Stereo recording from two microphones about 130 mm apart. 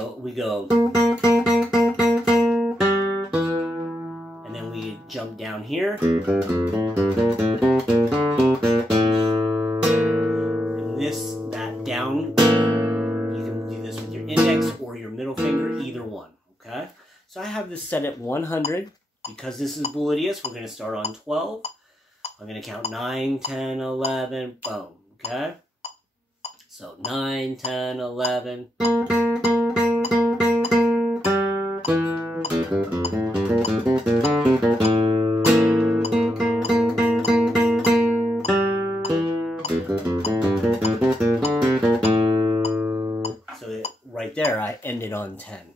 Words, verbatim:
We go, and then we jump down here, and this, that down, you can do this with your index or your middle finger, either one, okay? So I have this set at one hundred. Because this is Boulodius, we're going to start on twelve. I'm going to count nine, ten, eleven, boom, okay? So nine, ten, eleven. So it, right there, I ended on ten.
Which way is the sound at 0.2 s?
Centre (ahead or behind).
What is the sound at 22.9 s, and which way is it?
Music, centre (ahead or behind).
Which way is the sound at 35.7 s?
5° right (ahead or behind).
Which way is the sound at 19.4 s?
Centre (ahead or behind).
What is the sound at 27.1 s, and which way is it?
Music, centre (ahead or behind).